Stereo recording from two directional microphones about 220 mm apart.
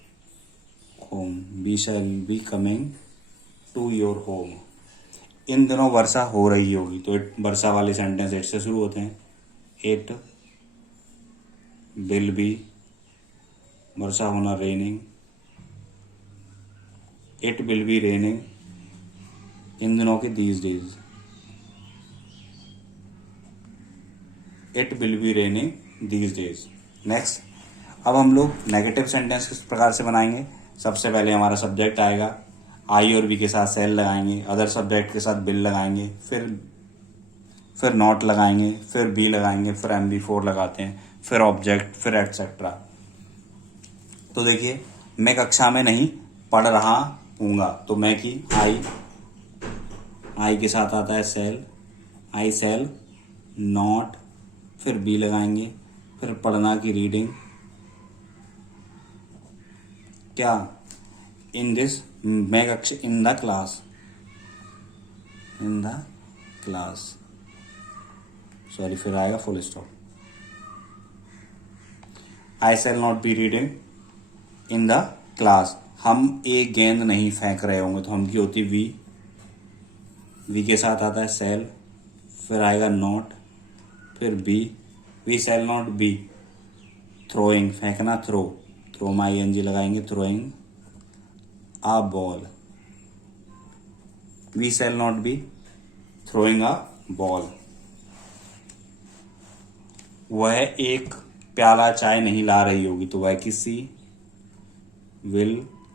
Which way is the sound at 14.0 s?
30° left (ahead or behind).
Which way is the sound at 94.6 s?
15° left (ahead or behind).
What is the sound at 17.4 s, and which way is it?
Speech, 30° left (ahead or behind).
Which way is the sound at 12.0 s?
30° left (ahead or behind).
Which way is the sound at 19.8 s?
25° left (ahead or behind).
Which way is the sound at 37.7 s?
15° left (ahead or behind).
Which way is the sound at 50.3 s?
25° left (ahead or behind).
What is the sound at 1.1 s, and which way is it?
Speech, 25° left (ahead or behind).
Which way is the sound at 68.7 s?
20° left (ahead or behind).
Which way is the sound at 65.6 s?
20° left (ahead or behind).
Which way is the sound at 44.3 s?
15° left (ahead or behind).